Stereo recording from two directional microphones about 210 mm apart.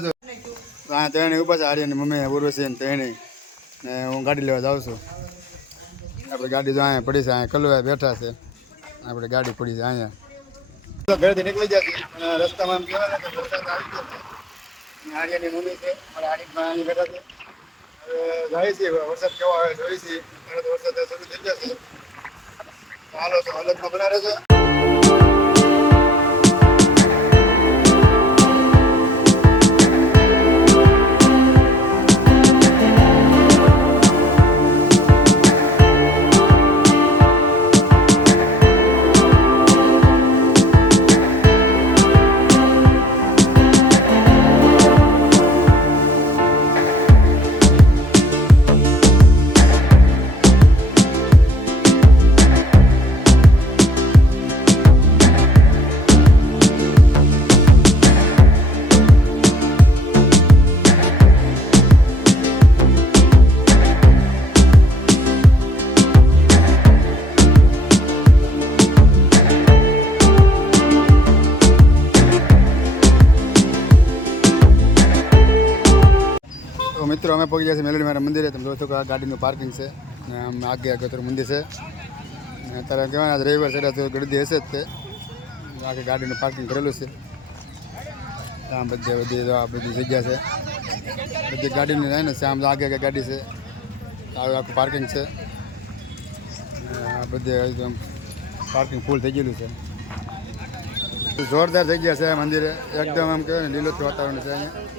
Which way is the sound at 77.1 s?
15° left (ahead or behind).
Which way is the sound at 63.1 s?
Centre (ahead or behind).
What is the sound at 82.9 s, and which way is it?
Speech, 15° left (ahead or behind).